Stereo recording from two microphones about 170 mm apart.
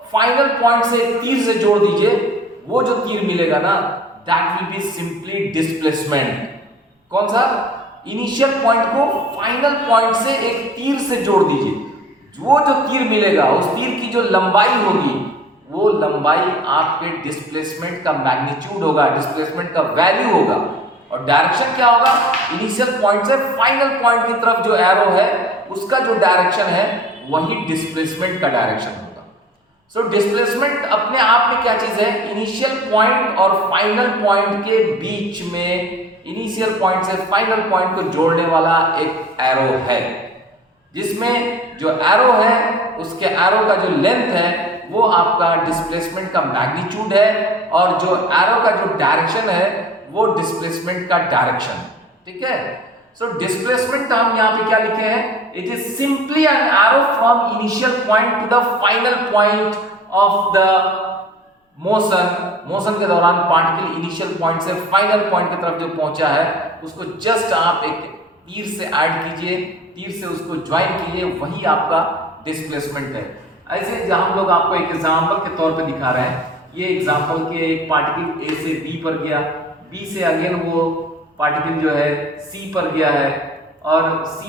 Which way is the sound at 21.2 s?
25° right (ahead or behind).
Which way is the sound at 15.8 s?
25° right (ahead or behind).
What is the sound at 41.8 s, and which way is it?
A man's voice, 25° right (ahead or behind).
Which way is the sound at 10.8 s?
20° right (ahead or behind).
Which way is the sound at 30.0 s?
25° right (ahead or behind).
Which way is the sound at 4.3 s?
25° right (ahead or behind).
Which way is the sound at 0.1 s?
25° right (ahead or behind).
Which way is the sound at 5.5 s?
25° right (ahead or behind).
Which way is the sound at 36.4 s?
25° right (ahead or behind).